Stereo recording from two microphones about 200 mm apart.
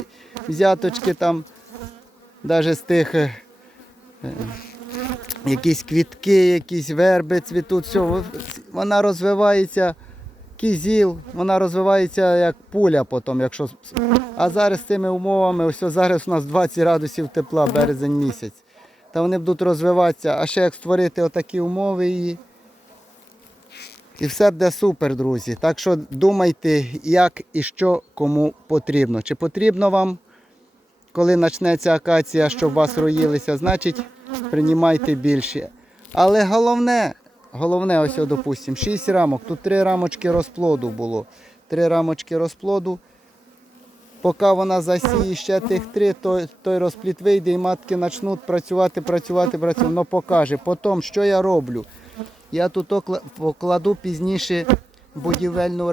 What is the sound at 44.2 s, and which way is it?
Speech, centre (ahead or behind).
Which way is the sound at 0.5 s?
Centre (ahead or behind).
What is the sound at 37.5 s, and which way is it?
Speech, 5° left (ahead or behind).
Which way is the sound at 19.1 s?
Centre (ahead or behind).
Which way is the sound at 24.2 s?
Centre (ahead or behind).